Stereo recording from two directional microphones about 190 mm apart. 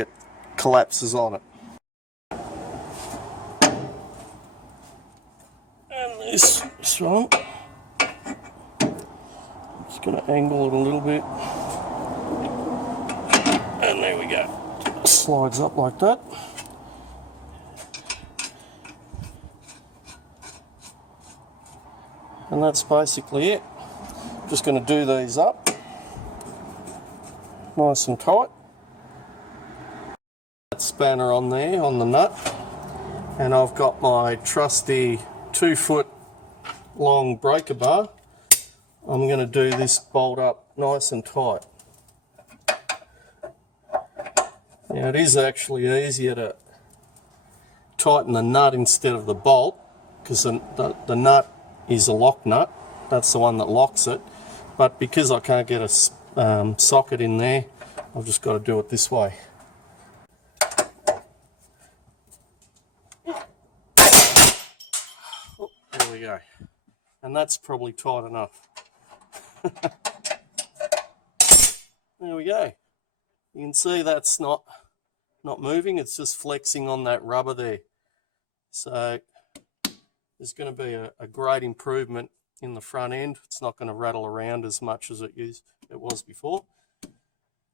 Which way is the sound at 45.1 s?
45° left (ahead or behind).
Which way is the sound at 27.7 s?
10° right (ahead or behind).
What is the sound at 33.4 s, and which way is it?
Speech, 15° left (ahead or behind).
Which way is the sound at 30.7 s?
25° left (ahead or behind).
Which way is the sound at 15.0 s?
35° right (ahead or behind).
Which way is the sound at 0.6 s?
5° right (ahead or behind).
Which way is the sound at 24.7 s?
15° right (ahead or behind).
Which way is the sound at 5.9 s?
30° right (ahead or behind).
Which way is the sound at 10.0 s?
45° right (ahead or behind).